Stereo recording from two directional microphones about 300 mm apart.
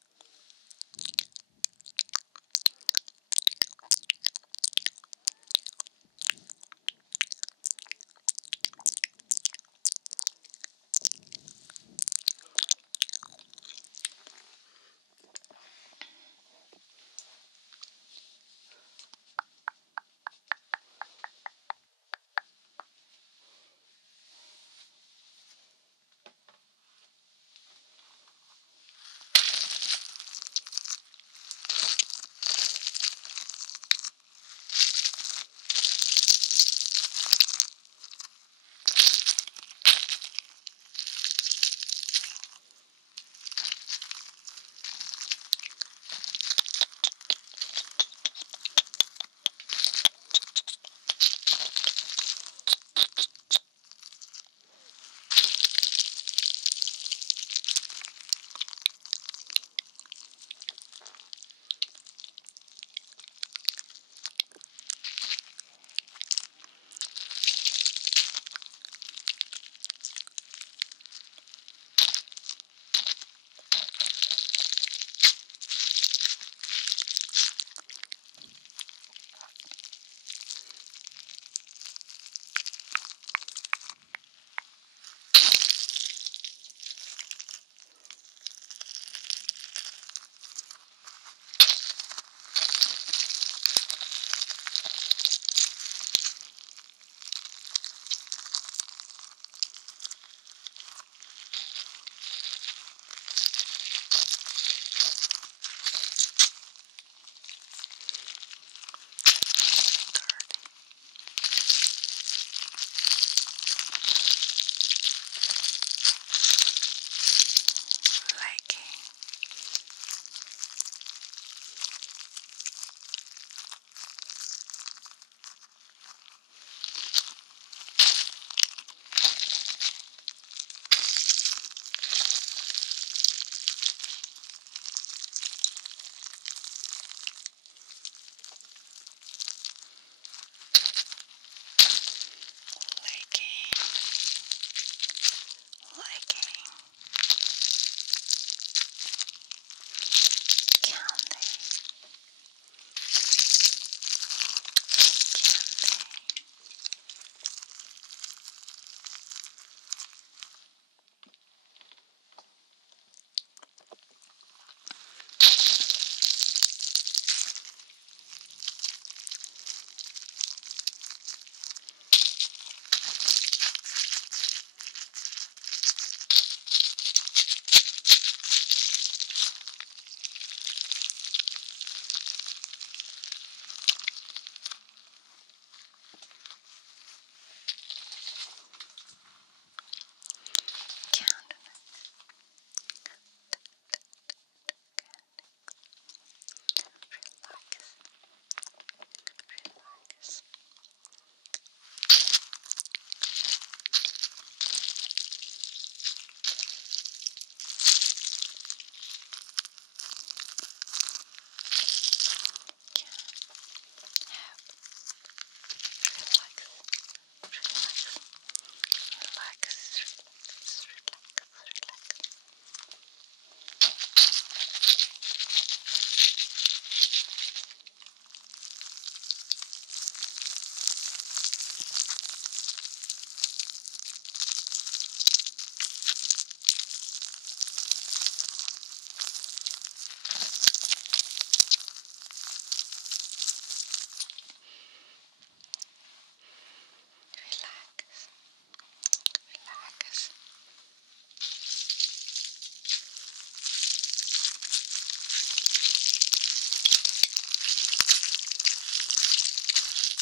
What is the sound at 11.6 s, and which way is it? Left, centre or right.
Chewing, left.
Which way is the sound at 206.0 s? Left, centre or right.
Left.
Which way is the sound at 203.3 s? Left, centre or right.
Left.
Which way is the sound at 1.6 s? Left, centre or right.
Left.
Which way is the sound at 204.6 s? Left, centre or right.
Left.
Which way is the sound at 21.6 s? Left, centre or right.
Left.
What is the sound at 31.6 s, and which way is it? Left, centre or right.
Crumpling, left.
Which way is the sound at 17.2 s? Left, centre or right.
Centre.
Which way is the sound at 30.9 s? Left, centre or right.
Left.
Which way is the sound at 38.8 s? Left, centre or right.
Right.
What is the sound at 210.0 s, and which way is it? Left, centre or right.
Tearing, right.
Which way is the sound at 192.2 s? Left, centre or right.
Left.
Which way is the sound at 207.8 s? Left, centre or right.
Left.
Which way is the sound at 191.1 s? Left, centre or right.
Left.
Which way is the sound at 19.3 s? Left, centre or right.
Right.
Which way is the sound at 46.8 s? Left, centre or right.
Right.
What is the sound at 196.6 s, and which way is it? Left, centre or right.
Chewing, left.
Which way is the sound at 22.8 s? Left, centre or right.
Centre.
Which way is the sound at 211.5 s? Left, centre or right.
Right.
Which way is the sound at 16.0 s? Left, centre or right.
Centre.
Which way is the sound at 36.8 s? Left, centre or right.
Left.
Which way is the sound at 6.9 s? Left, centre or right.
Left.